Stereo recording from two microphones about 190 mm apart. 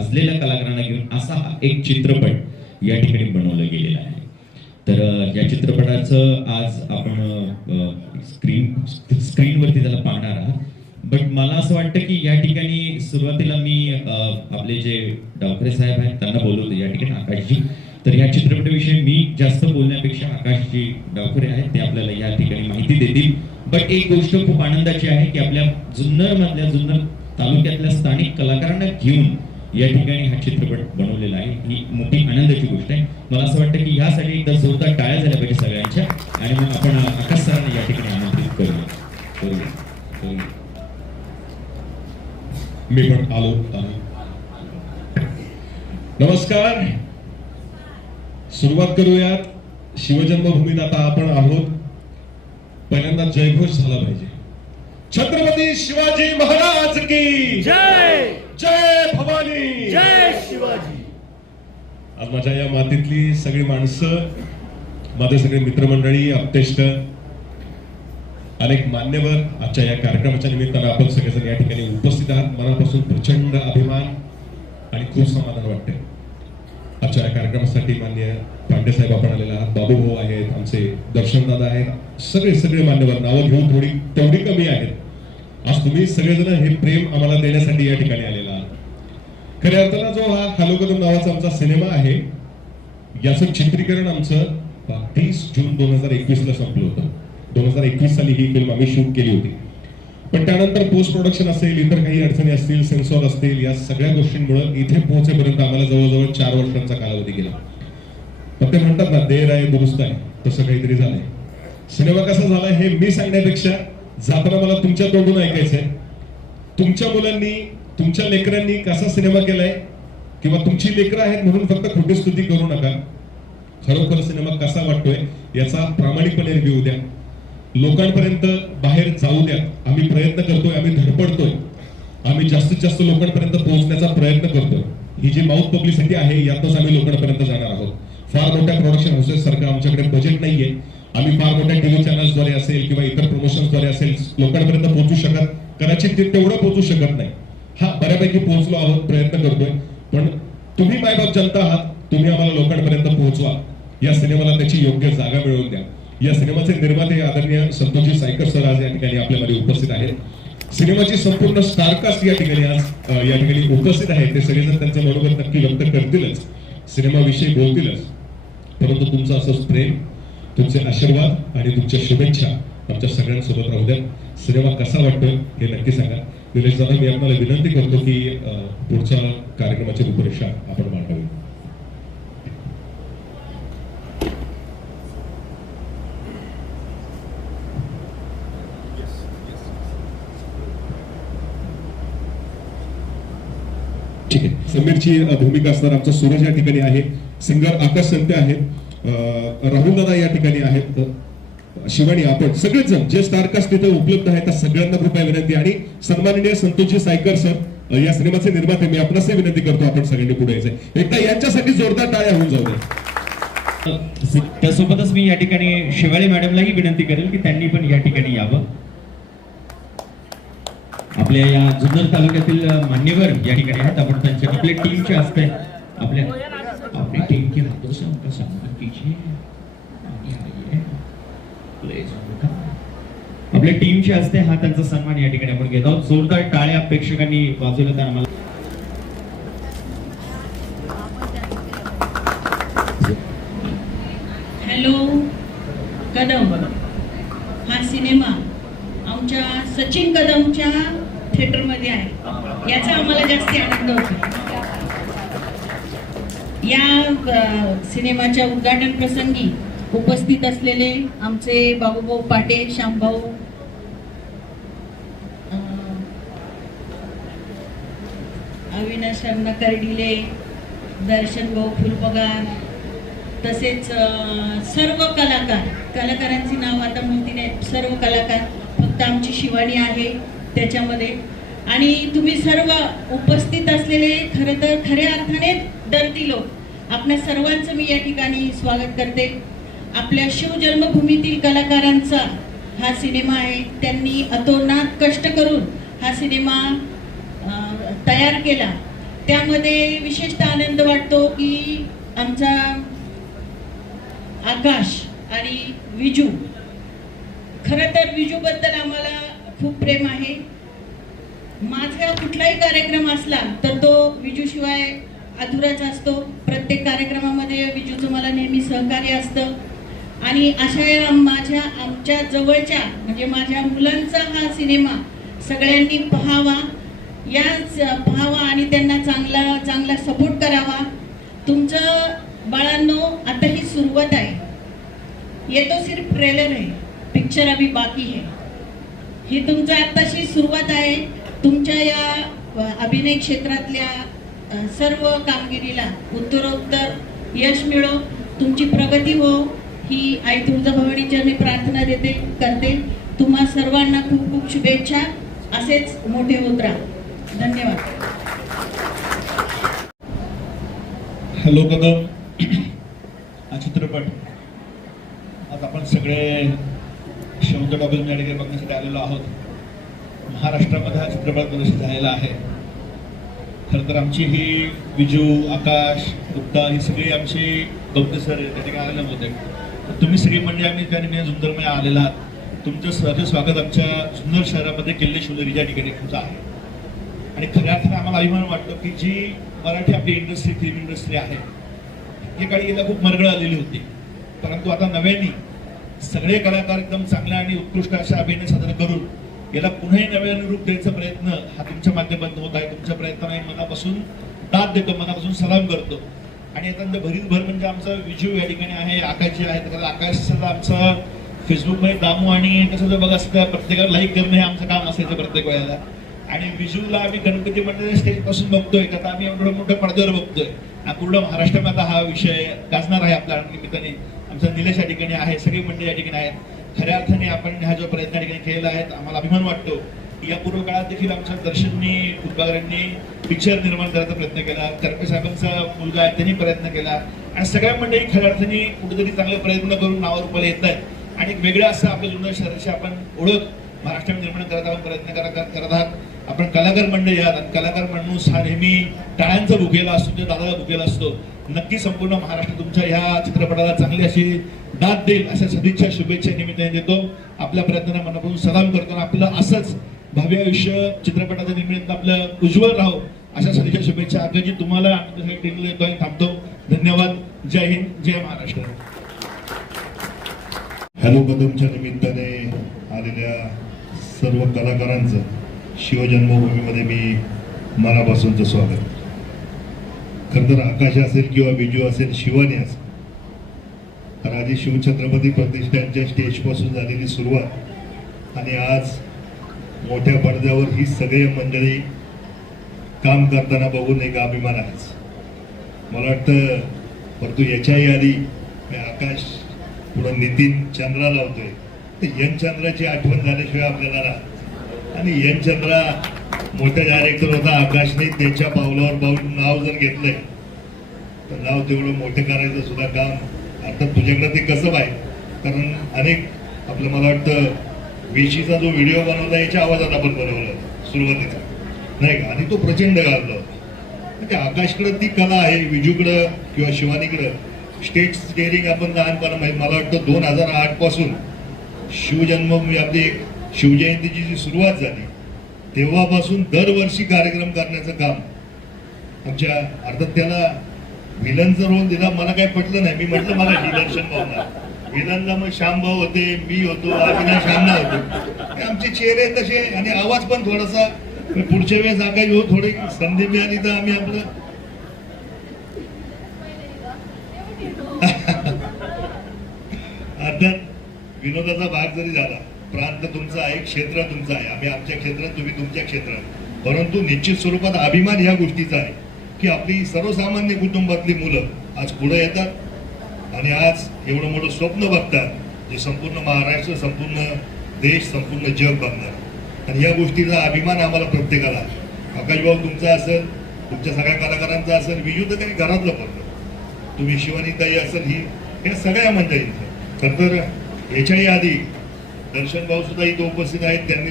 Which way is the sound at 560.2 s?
35° left (ahead or behind).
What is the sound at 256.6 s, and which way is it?
A woman's voice, 40° left (ahead or behind).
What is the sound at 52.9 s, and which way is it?
A man's voice, 60° left (ahead or behind).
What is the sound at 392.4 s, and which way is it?
A man's voice, 30° left (ahead or behind).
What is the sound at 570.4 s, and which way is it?
Speech, 35° left (ahead or behind).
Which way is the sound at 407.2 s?
30° left (ahead or behind).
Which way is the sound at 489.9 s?
35° left (ahead or behind).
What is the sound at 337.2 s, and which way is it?
A woman's voice, 40° left (ahead or behind).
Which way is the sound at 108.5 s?
60° left (ahead or behind).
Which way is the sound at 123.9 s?
65° left (ahead or behind).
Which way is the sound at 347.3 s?
45° left (ahead or behind).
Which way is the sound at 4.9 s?
65° left (ahead or behind).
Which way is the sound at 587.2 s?
35° left (ahead or behind).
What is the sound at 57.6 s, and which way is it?
Speech, 55° right (ahead or behind).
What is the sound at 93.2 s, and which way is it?
A man's voice, 60° left (ahead or behind).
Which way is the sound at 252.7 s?
45° left (ahead or behind).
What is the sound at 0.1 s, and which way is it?
A man's voice, 65° left (ahead or behind).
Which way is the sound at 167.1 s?
65° left (ahead or behind).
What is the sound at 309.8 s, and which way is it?
Speech, 45° left (ahead or behind).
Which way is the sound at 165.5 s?
65° left (ahead or behind).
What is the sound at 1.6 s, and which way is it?
A man's voice, 65° left (ahead or behind).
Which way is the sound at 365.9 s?
35° left (ahead or behind).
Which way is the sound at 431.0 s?
30° left (ahead or behind).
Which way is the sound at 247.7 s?
45° left (ahead or behind).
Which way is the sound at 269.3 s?
40° left (ahead or behind).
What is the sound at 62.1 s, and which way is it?
A man's voice, 55° left (ahead or behind).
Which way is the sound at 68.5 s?
60° left (ahead or behind).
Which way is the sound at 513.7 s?
35° left (ahead or behind).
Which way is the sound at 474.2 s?
40° left (ahead or behind).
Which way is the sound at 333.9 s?
40° left (ahead or behind).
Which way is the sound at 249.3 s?
40° left (ahead or behind).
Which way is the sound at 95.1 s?
60° left (ahead or behind).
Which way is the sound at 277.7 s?
45° left (ahead or behind).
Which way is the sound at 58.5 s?
60° left (ahead or behind).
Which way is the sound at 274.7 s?
50° left (ahead or behind).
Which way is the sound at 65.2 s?
60° left (ahead or behind).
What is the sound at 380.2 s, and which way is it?
A man's voice, 30° left (ahead or behind).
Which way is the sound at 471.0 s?
35° left (ahead or behind).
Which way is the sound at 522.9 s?
35° left (ahead or behind).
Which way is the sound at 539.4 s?
35° left (ahead or behind).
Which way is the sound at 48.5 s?
55° left (ahead or behind).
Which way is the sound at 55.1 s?
60° left (ahead or behind).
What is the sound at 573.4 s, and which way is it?
Speech, 35° left (ahead or behind).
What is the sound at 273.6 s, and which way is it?
Music, 50° left (ahead or behind).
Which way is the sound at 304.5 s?
40° left (ahead or behind).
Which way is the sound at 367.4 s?
30° left (ahead or behind).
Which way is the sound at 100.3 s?
55° left (ahead or behind).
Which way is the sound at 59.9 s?
55° right (ahead or behind).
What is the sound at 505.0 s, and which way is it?
A man's voice, 35° left (ahead or behind).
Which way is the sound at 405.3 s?
30° left (ahead or behind).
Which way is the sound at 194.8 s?
65° left (ahead or behind).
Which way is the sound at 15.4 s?
65° left (ahead or behind).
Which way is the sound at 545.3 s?
35° left (ahead or behind).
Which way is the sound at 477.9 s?
35° left (ahead or behind).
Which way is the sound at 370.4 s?
35° left (ahead or behind).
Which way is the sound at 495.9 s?
35° left (ahead or behind).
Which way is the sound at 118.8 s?
60° left (ahead or behind).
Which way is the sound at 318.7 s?
45° left (ahead or behind).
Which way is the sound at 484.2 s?
35° left (ahead or behind).